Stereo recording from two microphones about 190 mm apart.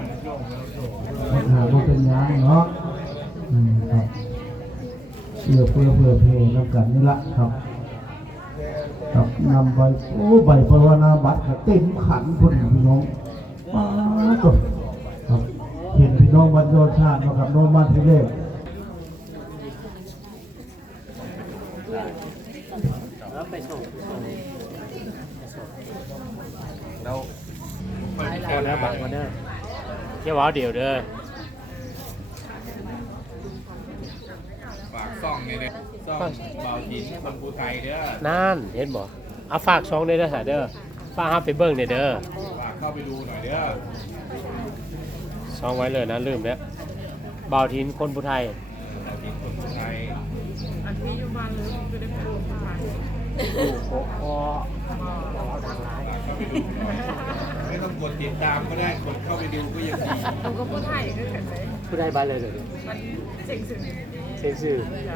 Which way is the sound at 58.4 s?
40° left (ahead or behind).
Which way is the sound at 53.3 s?
25° left (ahead or behind).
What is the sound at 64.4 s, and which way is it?
Speech, 20° right (ahead or behind).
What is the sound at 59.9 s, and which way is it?
Speech, 5° right (ahead or behind).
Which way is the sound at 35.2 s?
45° left (ahead or behind).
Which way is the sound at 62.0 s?
15° right (ahead or behind).